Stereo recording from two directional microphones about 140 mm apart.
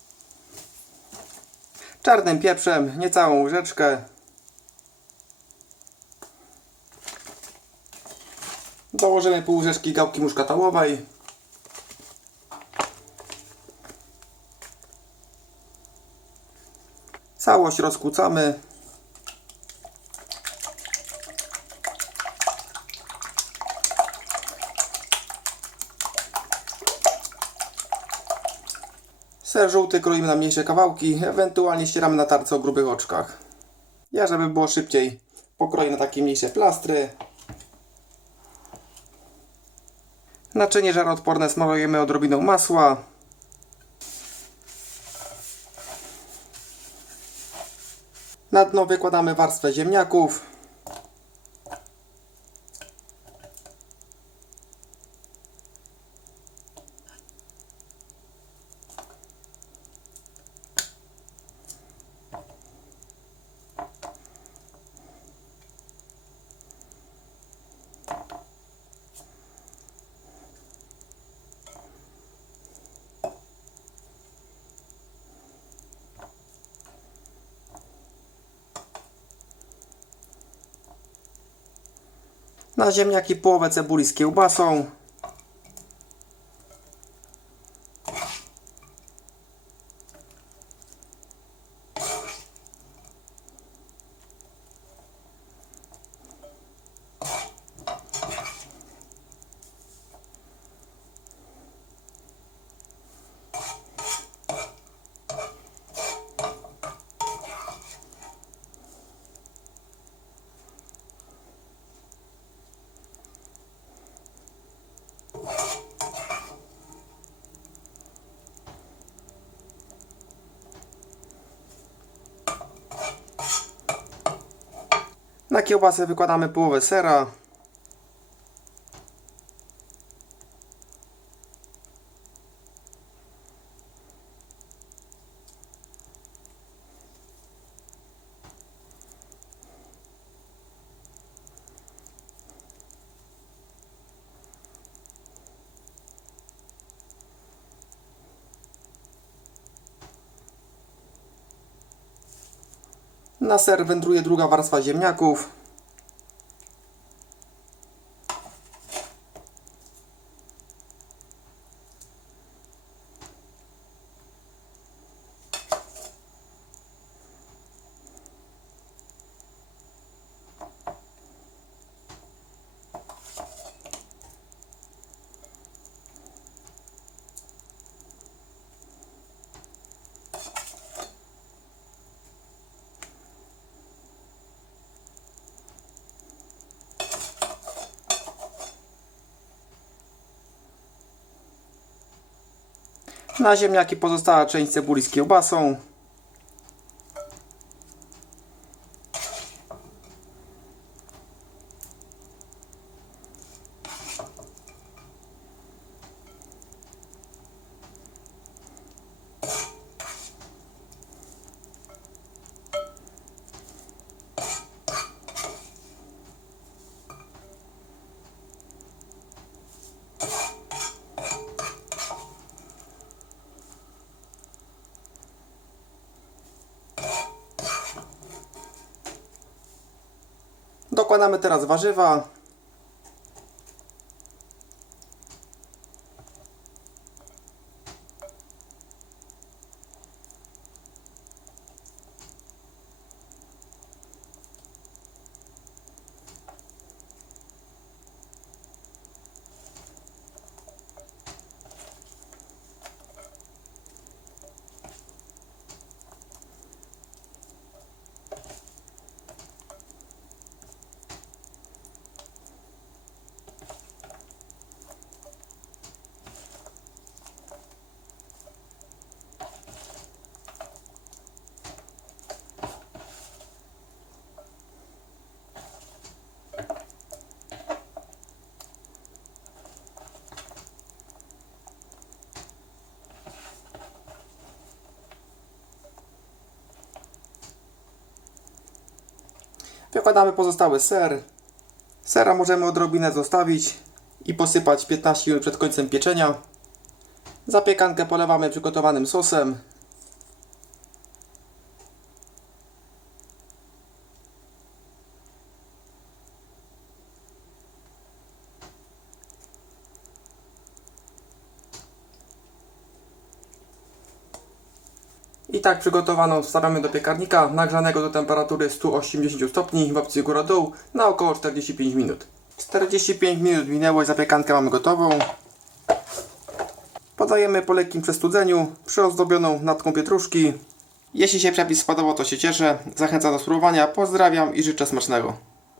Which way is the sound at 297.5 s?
45° right (ahead or behind).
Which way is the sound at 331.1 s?
Centre (ahead or behind).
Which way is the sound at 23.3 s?
15° right (ahead or behind).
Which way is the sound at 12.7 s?
5° right (ahead or behind).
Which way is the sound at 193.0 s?
5° left (ahead or behind).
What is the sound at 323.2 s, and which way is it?
Speech, 5° right (ahead or behind).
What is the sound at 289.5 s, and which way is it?
Speech, 30° right (ahead or behind).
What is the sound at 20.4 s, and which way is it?
Bathtub, 20° right (ahead or behind).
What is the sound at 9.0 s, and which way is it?
Speech, 45° right (ahead or behind).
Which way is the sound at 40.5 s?
5° left (ahead or behind).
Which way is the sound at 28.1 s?
15° right (ahead or behind).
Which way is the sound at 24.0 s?
15° right (ahead or behind).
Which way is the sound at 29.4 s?
30° right (ahead or behind).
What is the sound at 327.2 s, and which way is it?
Speech, 20° right (ahead or behind).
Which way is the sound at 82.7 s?
25° left (ahead or behind).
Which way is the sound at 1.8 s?
5° right (ahead or behind).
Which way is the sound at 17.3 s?
20° right (ahead or behind).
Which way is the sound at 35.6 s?
45° right (ahead or behind).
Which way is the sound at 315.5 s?
20° right (ahead or behind).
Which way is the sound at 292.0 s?
25° right (ahead or behind).